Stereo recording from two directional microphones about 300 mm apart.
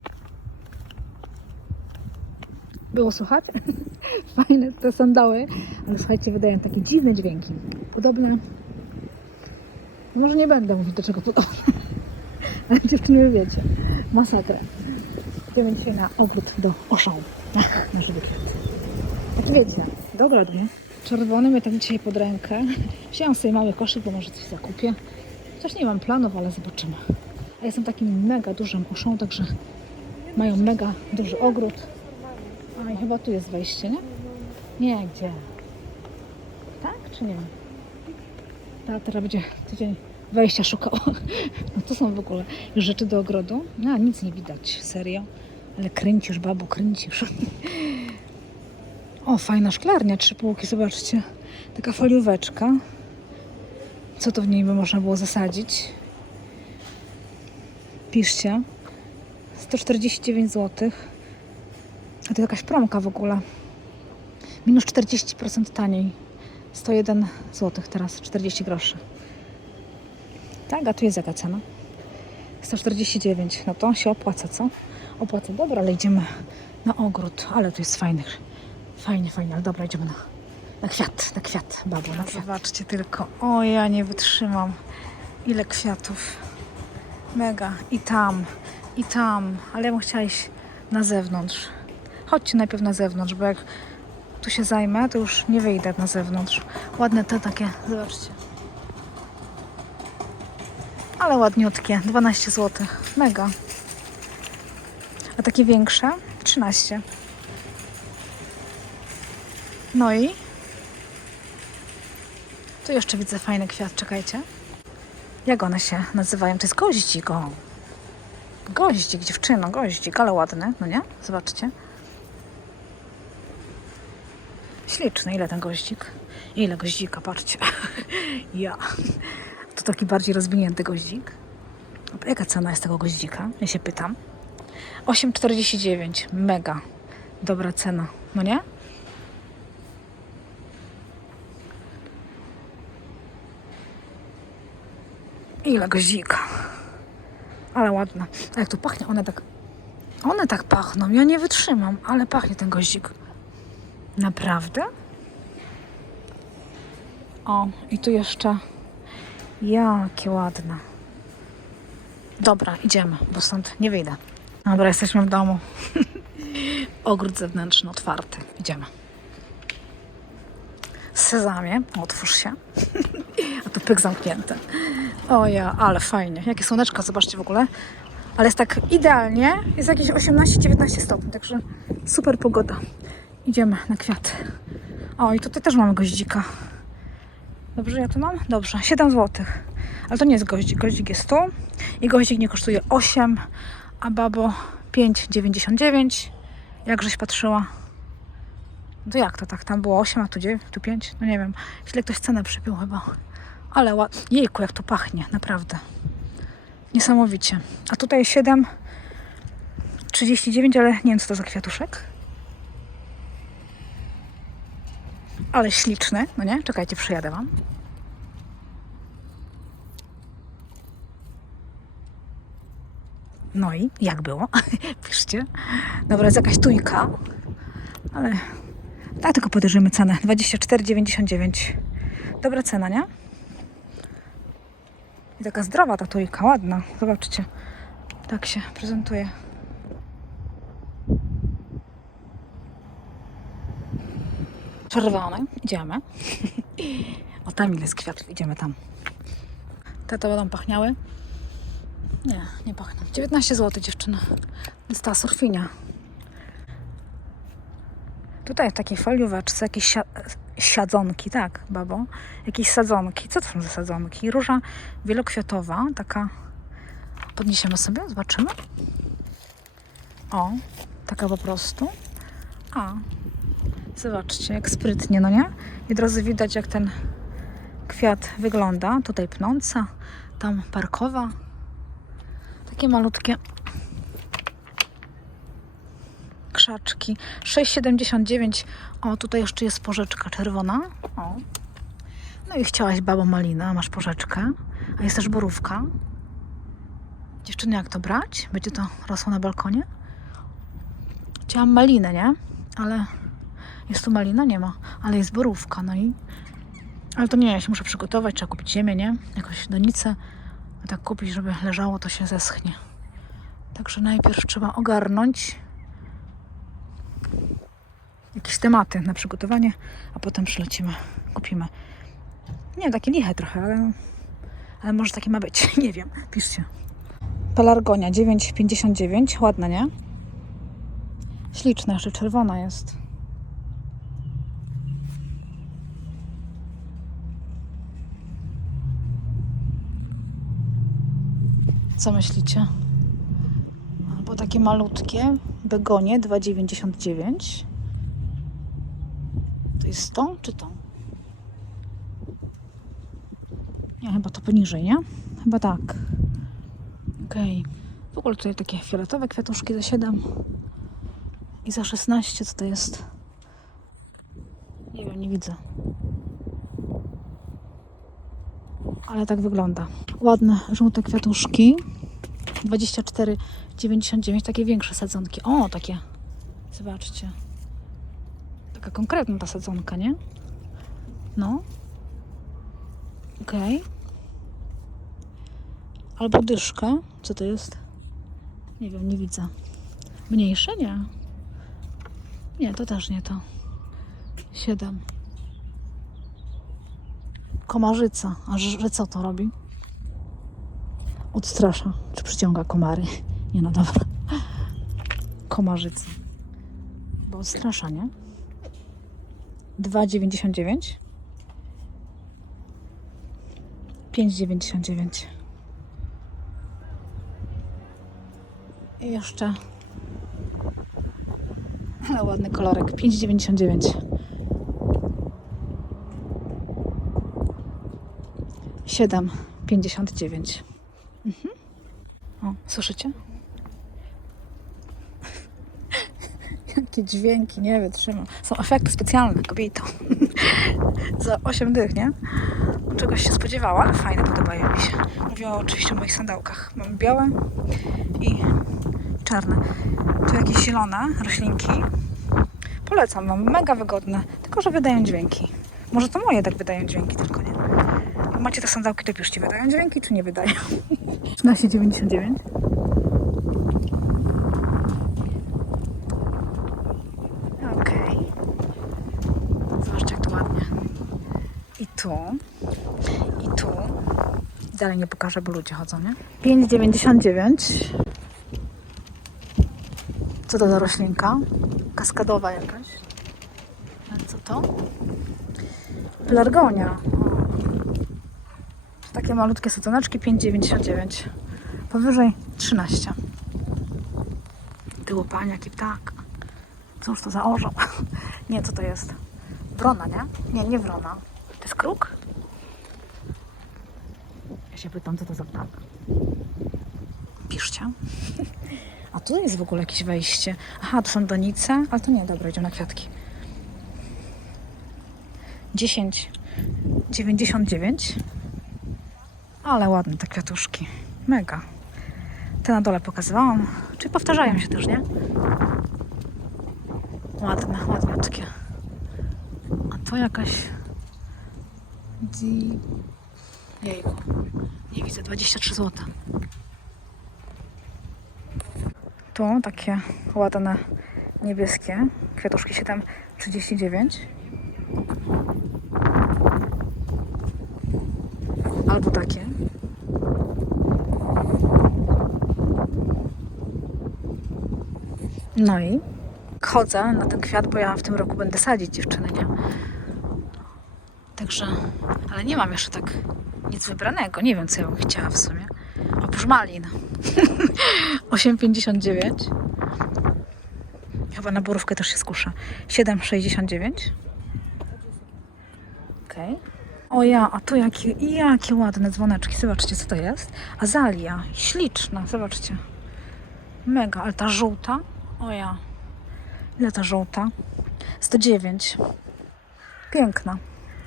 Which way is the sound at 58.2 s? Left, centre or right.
Right.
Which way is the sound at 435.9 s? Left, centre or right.
Centre.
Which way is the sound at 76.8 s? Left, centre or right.
Right.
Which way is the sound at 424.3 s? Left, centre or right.
Centre.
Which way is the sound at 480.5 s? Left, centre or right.
Centre.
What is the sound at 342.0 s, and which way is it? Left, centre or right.
A woman's voice, centre.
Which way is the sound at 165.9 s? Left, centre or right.
Centre.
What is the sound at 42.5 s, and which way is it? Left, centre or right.
Speech, centre.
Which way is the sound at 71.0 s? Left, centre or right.
Right.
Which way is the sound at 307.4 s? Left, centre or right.
Centre.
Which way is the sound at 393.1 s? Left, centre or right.
Centre.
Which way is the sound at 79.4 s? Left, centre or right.
Right.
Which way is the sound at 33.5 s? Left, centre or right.
Right.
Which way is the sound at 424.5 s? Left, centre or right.
Centre.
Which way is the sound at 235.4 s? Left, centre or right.
Centre.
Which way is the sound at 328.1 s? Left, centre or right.
Centre.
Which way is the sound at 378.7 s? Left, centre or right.
Centre.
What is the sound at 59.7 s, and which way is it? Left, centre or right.
Speech, right.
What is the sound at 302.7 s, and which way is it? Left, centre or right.
Speech, centre.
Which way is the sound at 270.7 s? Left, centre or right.
Centre.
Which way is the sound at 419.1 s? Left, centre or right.
Centre.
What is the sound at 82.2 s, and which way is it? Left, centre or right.
A woman's voice, centre.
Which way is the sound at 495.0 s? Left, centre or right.
Centre.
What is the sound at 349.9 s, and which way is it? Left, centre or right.
A woman's voice, centre.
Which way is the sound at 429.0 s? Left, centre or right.
Centre.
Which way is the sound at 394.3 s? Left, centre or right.
Centre.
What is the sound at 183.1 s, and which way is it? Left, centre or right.
Speech, centre.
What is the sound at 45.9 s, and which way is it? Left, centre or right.
Speech, right.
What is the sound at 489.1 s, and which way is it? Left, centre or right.
Speech, centre.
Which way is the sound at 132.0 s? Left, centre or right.
Centre.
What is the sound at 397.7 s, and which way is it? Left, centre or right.
Speech, centre.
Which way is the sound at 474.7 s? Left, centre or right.
Centre.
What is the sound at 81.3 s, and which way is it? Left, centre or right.
Speech, right.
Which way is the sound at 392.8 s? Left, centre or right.
Centre.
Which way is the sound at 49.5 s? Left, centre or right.
Right.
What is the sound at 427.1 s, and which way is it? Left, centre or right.
Vehicle, centre.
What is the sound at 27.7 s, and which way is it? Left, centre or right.
Speech, right.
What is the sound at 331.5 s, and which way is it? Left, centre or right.
A woman's voice, centre.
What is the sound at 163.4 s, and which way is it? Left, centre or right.
Speech, centre.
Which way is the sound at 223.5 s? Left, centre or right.
Centre.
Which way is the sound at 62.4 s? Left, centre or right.
Centre.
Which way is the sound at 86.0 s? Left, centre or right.
Centre.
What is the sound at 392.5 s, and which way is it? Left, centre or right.
A woman's voice, centre.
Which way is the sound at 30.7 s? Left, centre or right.
Right.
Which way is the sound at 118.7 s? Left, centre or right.
Centre.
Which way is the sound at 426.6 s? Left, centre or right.
Centre.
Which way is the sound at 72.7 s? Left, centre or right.
Right.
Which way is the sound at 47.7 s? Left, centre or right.
Right.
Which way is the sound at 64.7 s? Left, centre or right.
Centre.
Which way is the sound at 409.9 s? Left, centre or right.
Left.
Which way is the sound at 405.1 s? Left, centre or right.
Centre.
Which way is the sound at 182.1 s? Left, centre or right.
Centre.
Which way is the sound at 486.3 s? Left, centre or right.
Centre.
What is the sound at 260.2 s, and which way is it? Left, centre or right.
A woman's voice, centre.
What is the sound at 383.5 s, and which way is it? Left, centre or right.
Speech, centre.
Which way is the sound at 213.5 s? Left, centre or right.
Left.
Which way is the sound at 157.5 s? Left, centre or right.
Centre.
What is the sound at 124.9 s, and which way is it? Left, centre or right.
Speech, centre.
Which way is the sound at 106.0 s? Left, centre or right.
Centre.